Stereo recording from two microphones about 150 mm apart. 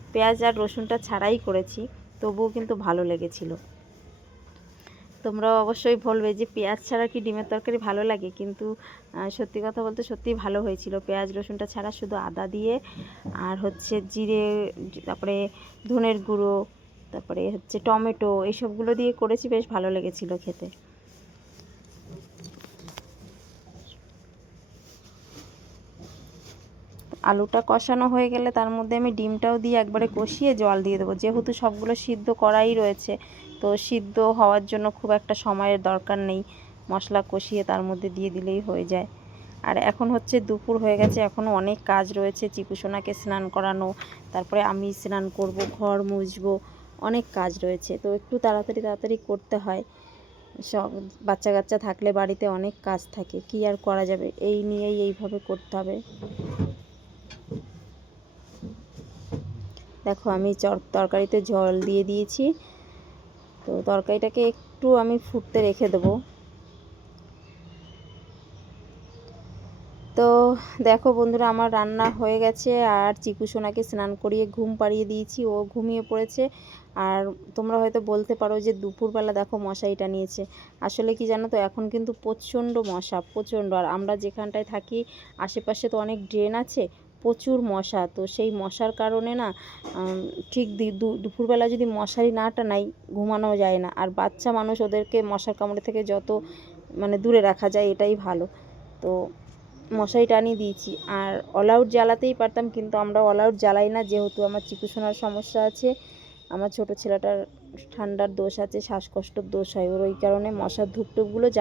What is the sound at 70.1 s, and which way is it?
Speech, 20° right (ahead or behind).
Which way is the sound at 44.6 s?
Centre (ahead or behind).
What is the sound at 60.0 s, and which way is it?
Speech, 20° right (ahead or behind).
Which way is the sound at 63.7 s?
15° right (ahead or behind).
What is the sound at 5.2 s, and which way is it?
Speech, 5° right (ahead or behind).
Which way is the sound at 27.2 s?
25° right (ahead or behind).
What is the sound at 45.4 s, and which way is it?
A woman's voice, 15° right (ahead or behind).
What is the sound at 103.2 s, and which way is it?
A woman's voice, 20° right (ahead or behind).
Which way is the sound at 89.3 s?
10° right (ahead or behind).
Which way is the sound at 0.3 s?
10° right (ahead or behind).